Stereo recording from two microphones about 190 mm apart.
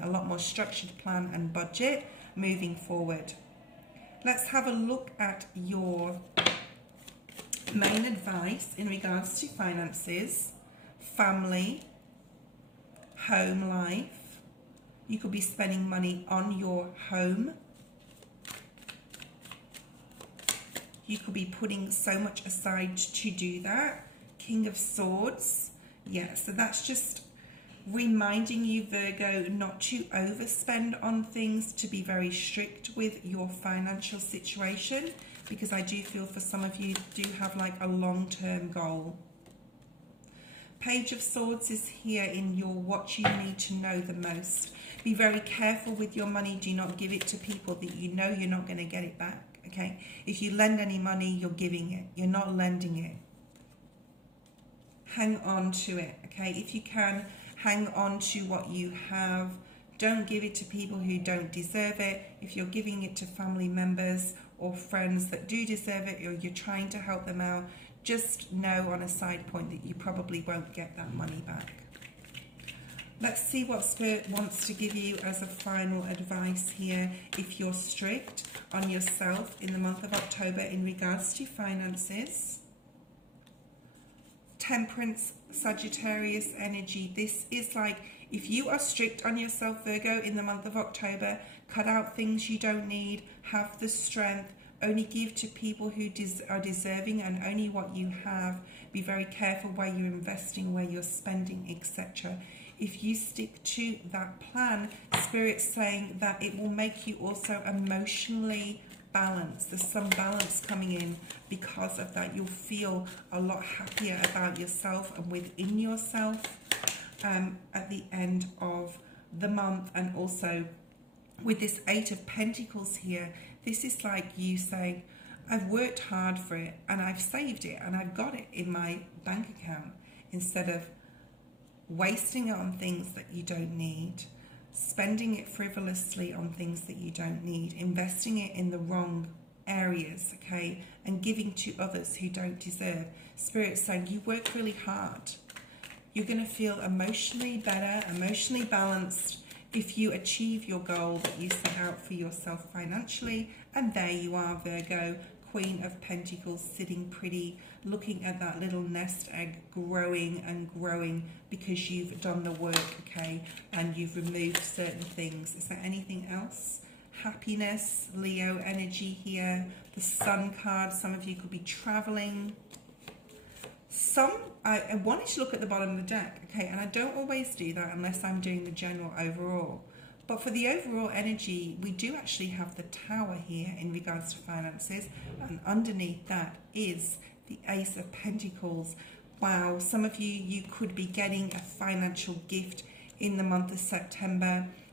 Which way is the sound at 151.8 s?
40° right (ahead or behind).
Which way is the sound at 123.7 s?
50° right (ahead or behind).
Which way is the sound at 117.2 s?
40° right (ahead or behind).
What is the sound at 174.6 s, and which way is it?
Speech, 45° right (ahead or behind).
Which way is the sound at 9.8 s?
45° right (ahead or behind).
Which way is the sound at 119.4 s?
45° right (ahead or behind).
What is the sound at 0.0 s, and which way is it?
A woman's voice, 45° right (ahead or behind).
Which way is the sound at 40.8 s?
45° right (ahead or behind).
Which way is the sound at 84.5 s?
50° right (ahead or behind).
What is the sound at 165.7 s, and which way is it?
Speech, 45° right (ahead or behind).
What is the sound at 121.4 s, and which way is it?
A woman's voice, 50° right (ahead or behind).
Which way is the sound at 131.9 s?
50° right (ahead or behind).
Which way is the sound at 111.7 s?
45° right (ahead or behind).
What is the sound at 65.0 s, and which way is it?
Speech, 45° right (ahead or behind).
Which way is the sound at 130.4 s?
40° right (ahead or behind).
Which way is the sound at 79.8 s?
40° right (ahead or behind).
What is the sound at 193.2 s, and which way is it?
Speech, 45° right (ahead or behind).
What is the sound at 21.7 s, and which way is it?
A woman's voice, 50° right (ahead or behind).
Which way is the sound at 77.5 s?
40° right (ahead or behind).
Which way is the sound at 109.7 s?
45° right (ahead or behind).